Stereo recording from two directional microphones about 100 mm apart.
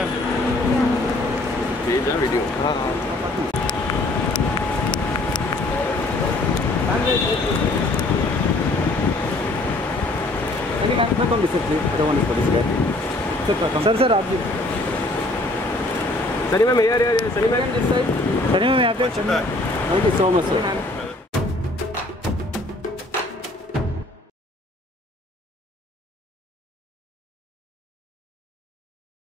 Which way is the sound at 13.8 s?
65° right (ahead or behind).